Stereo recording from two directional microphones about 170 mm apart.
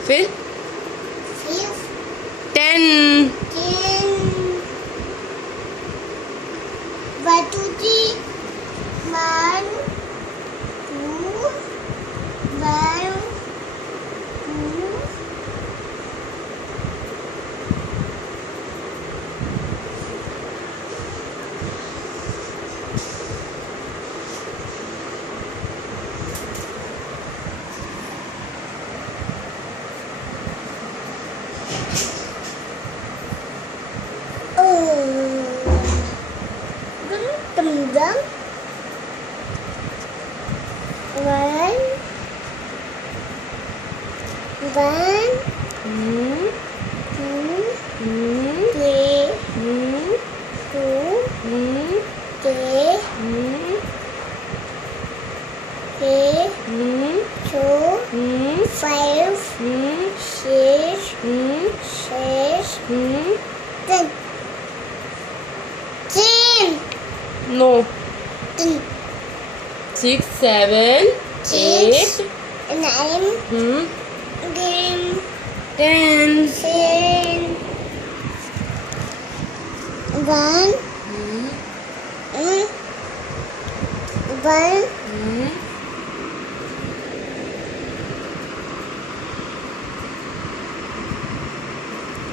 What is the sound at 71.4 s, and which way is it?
A child's voice, 5° right (ahead or behind).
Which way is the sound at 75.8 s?
20° left (ahead or behind).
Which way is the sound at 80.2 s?
10° right (ahead or behind).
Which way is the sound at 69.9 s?
30° left (ahead or behind).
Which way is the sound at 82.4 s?
5° right (ahead or behind).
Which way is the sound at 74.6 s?
10° right (ahead or behind).